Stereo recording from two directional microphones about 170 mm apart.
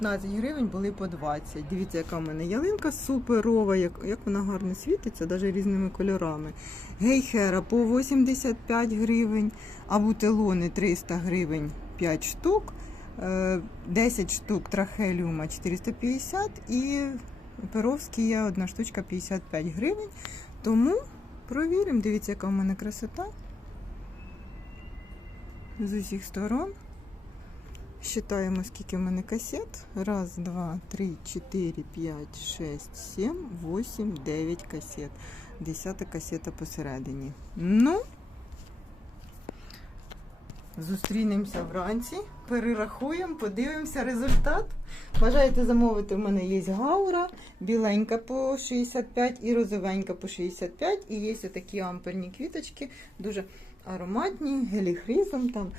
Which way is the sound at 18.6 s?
15° left (ahead or behind).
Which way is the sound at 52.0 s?
60° right (ahead or behind).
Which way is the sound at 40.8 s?
5° right (ahead or behind).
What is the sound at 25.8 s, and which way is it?
A woman's voice, 15° left (ahead or behind).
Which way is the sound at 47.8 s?
15° right (ahead or behind).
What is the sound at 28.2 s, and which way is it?
A woman's voice, 20° left (ahead or behind).